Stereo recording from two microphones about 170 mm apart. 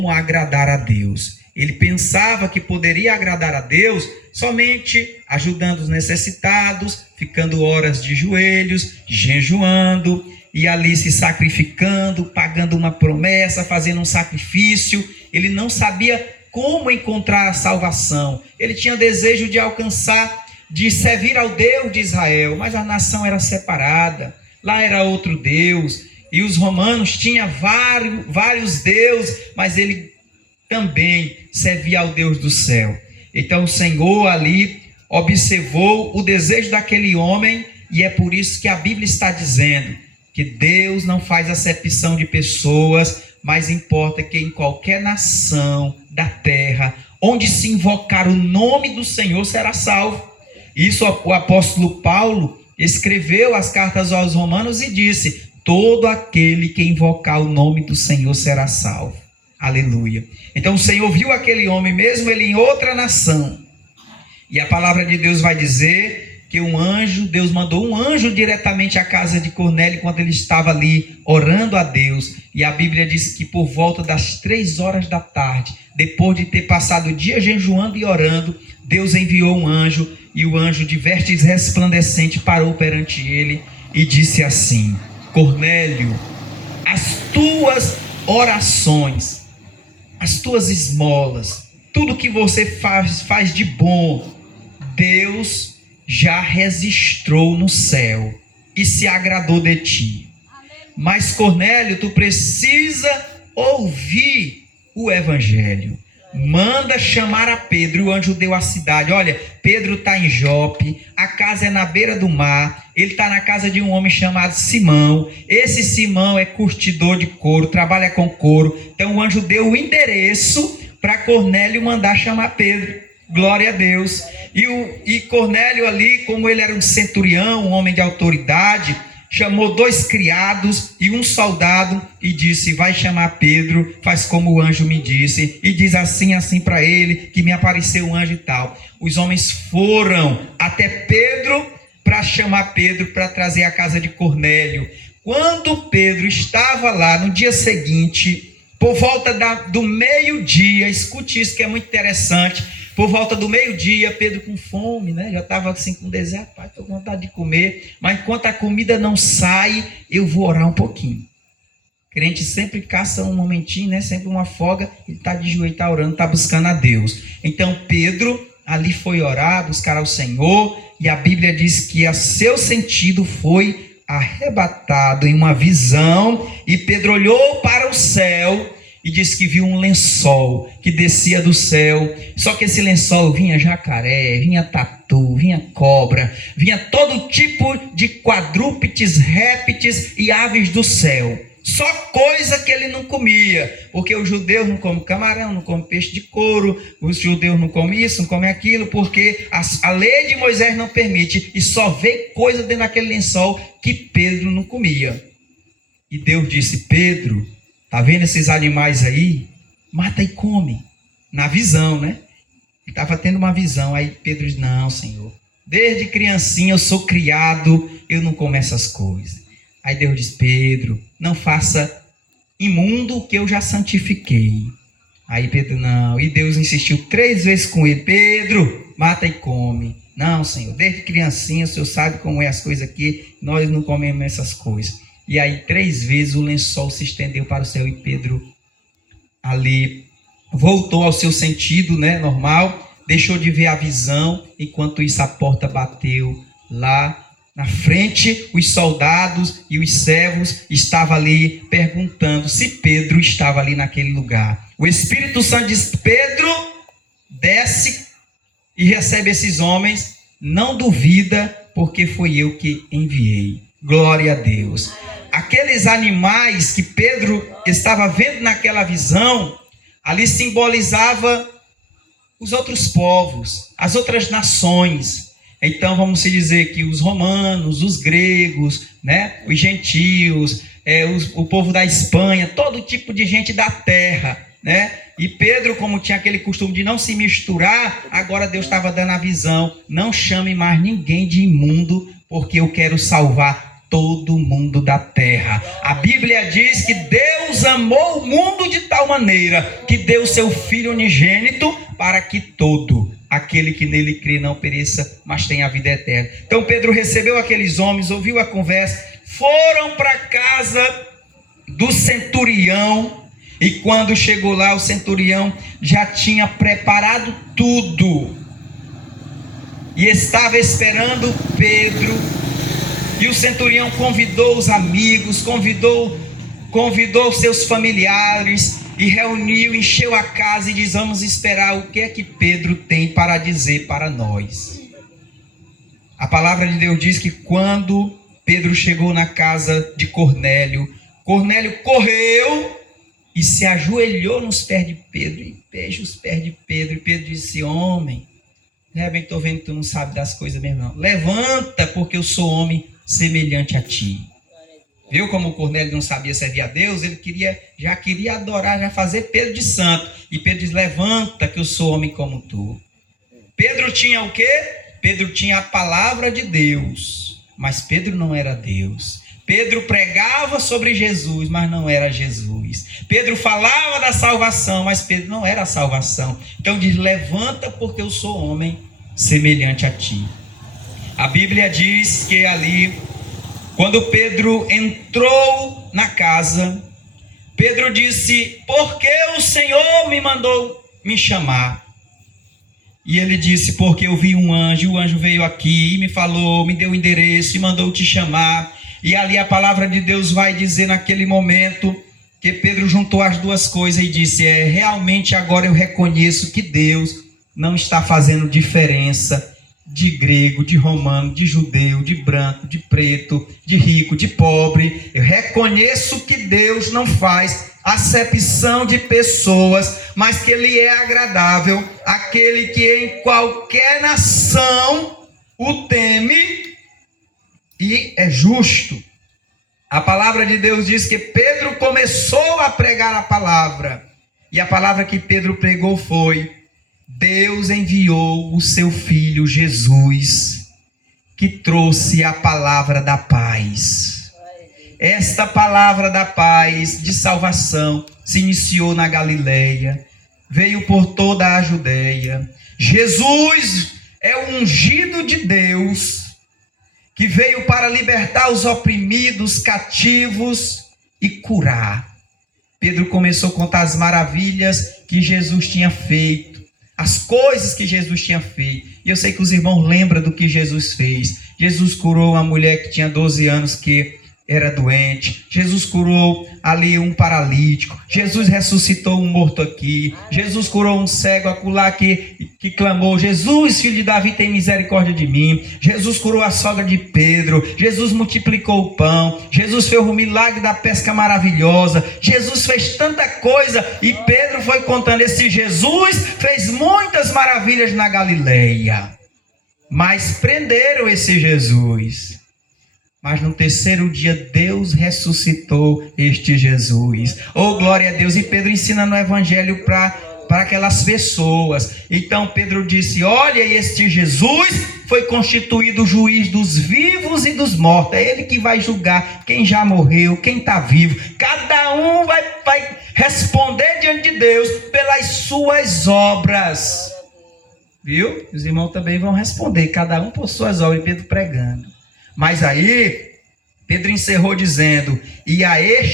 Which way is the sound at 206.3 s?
50° right (ahead or behind).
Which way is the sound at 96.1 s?
50° right (ahead or behind).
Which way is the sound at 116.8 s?
50° right (ahead or behind).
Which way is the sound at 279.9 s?
50° right (ahead or behind).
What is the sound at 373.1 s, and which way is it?
A man's voice, 45° right (ahead or behind).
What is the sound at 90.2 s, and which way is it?
Speech, 50° right (ahead or behind).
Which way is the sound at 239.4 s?
45° right (ahead or behind).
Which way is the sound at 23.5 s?
45° right (ahead or behind).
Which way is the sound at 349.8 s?
45° right (ahead or behind).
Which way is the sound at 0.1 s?
90° right.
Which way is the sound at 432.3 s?
25° right (ahead or behind).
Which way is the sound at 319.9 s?
45° right (ahead or behind).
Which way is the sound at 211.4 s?
45° right (ahead or behind).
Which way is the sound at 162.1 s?
50° right (ahead or behind).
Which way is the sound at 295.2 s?
50° right (ahead or behind).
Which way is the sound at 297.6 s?
50° right (ahead or behind).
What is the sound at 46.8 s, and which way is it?
A man's voice, 45° right (ahead or behind).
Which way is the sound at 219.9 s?
45° right (ahead or behind).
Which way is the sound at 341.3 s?
45° right (ahead or behind).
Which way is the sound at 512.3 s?
25° right (ahead or behind).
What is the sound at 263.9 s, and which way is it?
Speech, 45° right (ahead or behind).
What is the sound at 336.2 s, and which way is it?
Music, 45° right (ahead or behind).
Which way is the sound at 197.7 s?
50° right (ahead or behind).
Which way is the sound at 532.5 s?
20° right (ahead or behind).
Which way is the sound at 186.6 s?
50° right (ahead or behind).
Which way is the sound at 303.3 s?
50° right (ahead or behind).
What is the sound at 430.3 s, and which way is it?
A man's voice, 30° right (ahead or behind).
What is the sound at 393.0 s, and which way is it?
A man's voice, 45° right (ahead or behind).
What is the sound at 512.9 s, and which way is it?
Speech, 25° right (ahead or behind).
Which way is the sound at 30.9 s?
50° right (ahead or behind).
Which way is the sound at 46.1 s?
45° right (ahead or behind).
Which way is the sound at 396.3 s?
40° right (ahead or behind).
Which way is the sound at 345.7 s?
45° right (ahead or behind).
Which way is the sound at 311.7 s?
50° right (ahead or behind).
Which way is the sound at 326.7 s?
45° right (ahead or behind).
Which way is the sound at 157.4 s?
45° right (ahead or behind).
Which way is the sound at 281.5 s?
50° right (ahead or behind).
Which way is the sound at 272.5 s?
45° right (ahead or behind).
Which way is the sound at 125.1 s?
50° right (ahead or behind).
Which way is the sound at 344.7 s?
45° right (ahead or behind).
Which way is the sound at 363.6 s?
45° right (ahead or behind).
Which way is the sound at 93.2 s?
50° right (ahead or behind).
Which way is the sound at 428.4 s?
15° right (ahead or behind).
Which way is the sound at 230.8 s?
50° right (ahead or behind).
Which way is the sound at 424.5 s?
25° right (ahead or behind).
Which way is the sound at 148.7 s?
50° right (ahead or behind).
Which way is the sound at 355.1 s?
45° right (ahead or behind).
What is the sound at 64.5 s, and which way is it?
A man's voice, 50° right (ahead or behind).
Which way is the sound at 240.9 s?
50° right (ahead or behind).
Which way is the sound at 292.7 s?
45° right (ahead or behind).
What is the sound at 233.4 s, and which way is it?
A man's voice, 50° right (ahead or behind).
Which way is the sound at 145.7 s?
50° right (ahead or behind).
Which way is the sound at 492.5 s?
25° right (ahead or behind).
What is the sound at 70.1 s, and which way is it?
Speech, 45° right (ahead or behind).